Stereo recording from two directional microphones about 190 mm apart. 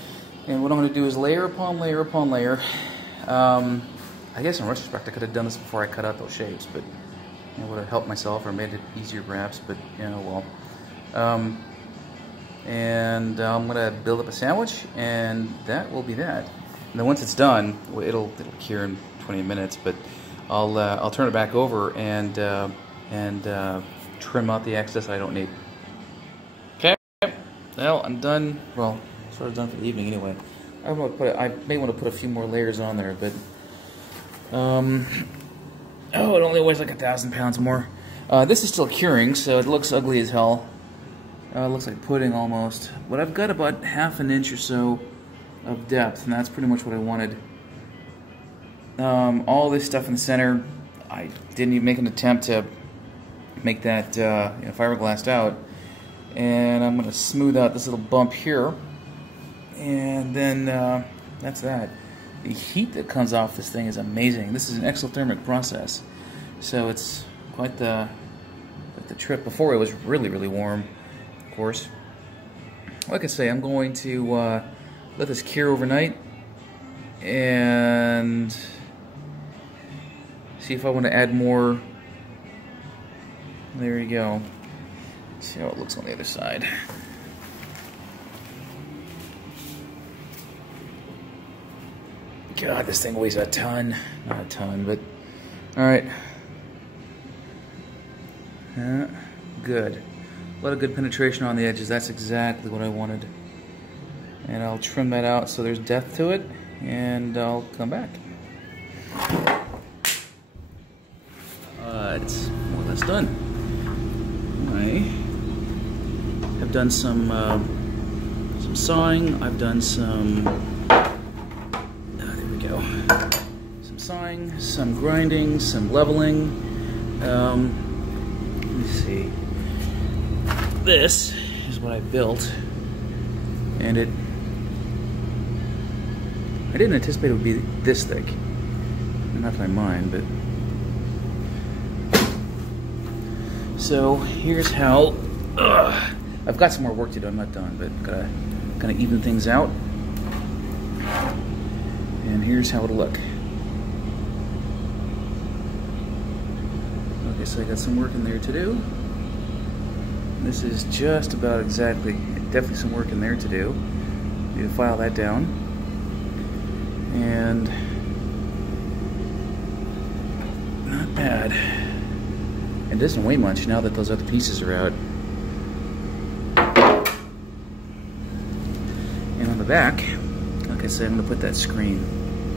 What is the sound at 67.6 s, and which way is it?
Speech, 20° right (ahead or behind).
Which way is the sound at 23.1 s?
Centre (ahead or behind).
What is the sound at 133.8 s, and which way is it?
Speech, 20° right (ahead or behind).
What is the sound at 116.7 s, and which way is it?
Speech, 25° right (ahead or behind).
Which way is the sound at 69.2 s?
10° right (ahead or behind).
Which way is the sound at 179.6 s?
15° right (ahead or behind).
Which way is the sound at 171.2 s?
25° right (ahead or behind).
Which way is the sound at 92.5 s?
20° right (ahead or behind).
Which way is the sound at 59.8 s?
10° right (ahead or behind).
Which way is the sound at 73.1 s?
10° right (ahead or behind).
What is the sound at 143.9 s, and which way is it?
Speech, 20° right (ahead or behind).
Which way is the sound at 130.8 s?
25° right (ahead or behind).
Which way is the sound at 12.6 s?
20° right (ahead or behind).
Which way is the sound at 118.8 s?
30° right (ahead or behind).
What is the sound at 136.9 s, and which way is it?
Speech, 15° right (ahead or behind).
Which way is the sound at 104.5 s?
10° right (ahead or behind).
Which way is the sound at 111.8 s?
25° right (ahead or behind).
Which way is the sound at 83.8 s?
10° right (ahead or behind).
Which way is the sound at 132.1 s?
30° right (ahead or behind).